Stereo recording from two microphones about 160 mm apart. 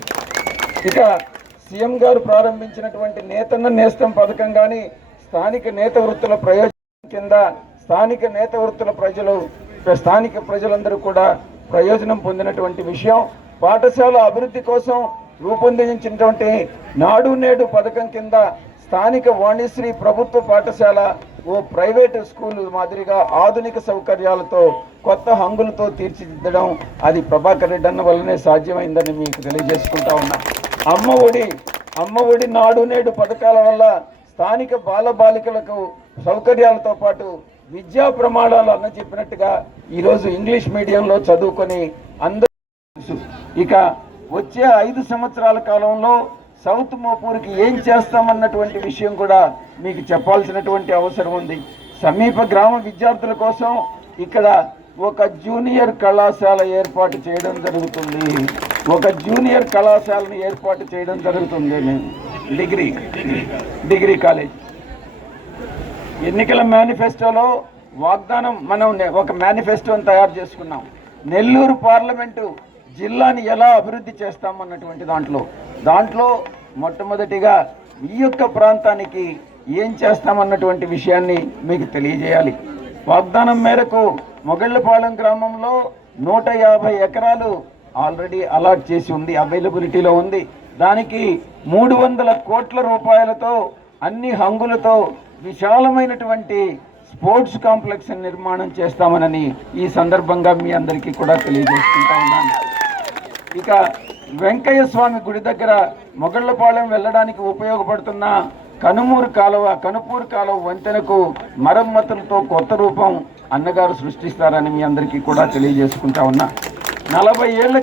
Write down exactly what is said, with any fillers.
ఇక సీఎం గారు ప్రారంభించినటువంటి నేతన్న నేస్తం పథకం కానీ స్థానిక నేత వృత్తుల ప్రయోజనం కింద స్థానిక నేత వృత్తుల ప్రజలు స్థానిక ప్రజలందరూ కూడా ప్రయోజనం పొందినటువంటి విషయం. పాఠశాల అభివృద్ధి కోసం రూపొందించినటువంటి నాడు నేడు పథకం కింద స్థానిక వాణిశ్రీ ప్రభుత్వ పాఠశాల ఓ ప్రైవేటు స్కూలు మాదిరిగా ఆధునిక సౌకర్యాలతో కొత్త హంగులతో తీర్చిదిద్దడం అది ప్రభాకర్ రెడ్డి అన్న వల్లనే సాధ్యమైందని మీకు తెలియజేసుకుంటా ఉన్నా. అమ్మ ఒడి అమ్మ ఒడి నాడు నేడు పథకాల వల్ల స్థానిక బాలబాలికలకు సౌకర్యాలతో పాటు విద్యా ప్రమాణాలు అన్న చెప్పినట్టుగా ఈరోజు ఇంగ్లీష్ మీడియంలో చదువుకొని అందరూ ఇక వచ్చే ఐదు సంవత్సరాల కాలంలో సౌత్ మోపూర్కి ఏం చేస్తామన్నటువంటి విషయం కూడా మీకు చెప్పాల్సినటువంటి అవసరం ఉంది. సమీప గ్రామ విద్యార్థుల కోసం ఇక్కడ ఒక జూనియర్ కళాశాల ఏర్పాటు చేయడం జరుగుతుంది. ఒక జూనియర్ కళాశాలను ఏర్పాటు చేయడం జరుగుతుంది. డిగ్రీ డిగ్రీ కాలేజ్ ఎన్నికల మేనిఫెస్టోలో వాగ్దానం మనం ఒక మేనిఫెస్టోని తయారు చేసుకున్నాం. నెల్లూరు పార్లమెంటు జిల్లాని ఎలా అభివృద్ధి చేస్తామన్నటువంటి దాంట్లో దాంట్లో మొట్టమొదటిగా ఈ యొక్క ప్రాంతానికి ఏం చేస్తామన్నటువంటి విషయాన్ని మీకు తెలియజేయాలి. వాగ్దానం మేరకు మొగళ్ళపాలెం గ్రామంలో నూట యాభై ఎకరాలు ఆల్రెడీ అలాట్ చేసి ఉంది, అవైలబిలిటీలో ఉంది. దానికి మూడు వందల కోట్ల రూపాయలతో అన్ని హంగులతో విశాలమైనటువంటి స్పోర్ట్స్ కాంప్లెక్స్ నిర్మాణం చేస్తామనని ఈ సందర్భంగా మీ అందరికీ కూడా తెలియజేసుకుంటా ఉన్నాను. ఇక వెంకయ్య స్వామి గుడి దగ్గర మొగళ్ళపాలెం వెళ్ళడానికి ఉపయోగపడుతున్న కనుమూరు కాలువ కనుపూరు కాలువ వంతెనకు మరమ్మతులతో కొత్త రూపం అన్నగారు సృష్టిస్తారని మీ అందరికీ కూడా తెలియజేసుకుంటా ఉన్నా. నలభై ఏళ్ళ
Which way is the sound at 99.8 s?
10° left (ahead or behind).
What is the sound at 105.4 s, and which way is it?
A man's voice, 10° left (ahead or behind).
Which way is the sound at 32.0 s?
20° left (ahead or behind).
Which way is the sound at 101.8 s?
90° left.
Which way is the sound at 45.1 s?
15° left (ahead or behind).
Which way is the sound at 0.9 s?
15° left (ahead or behind).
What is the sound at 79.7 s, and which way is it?
A man's voice, 15° left (ahead or behind).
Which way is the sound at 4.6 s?
40° left (ahead or behind).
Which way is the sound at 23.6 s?
20° left (ahead or behind).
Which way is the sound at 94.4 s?
15° left (ahead or behind).